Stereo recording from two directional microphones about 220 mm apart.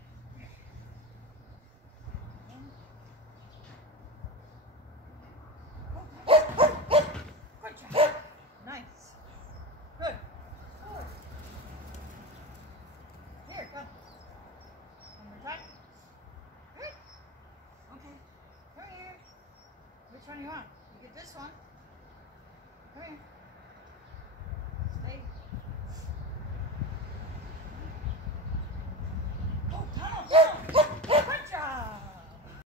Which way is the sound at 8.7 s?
15° right (ahead or behind).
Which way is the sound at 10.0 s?
20° right (ahead or behind).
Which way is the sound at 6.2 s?
25° right (ahead or behind).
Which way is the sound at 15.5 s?
15° right (ahead or behind).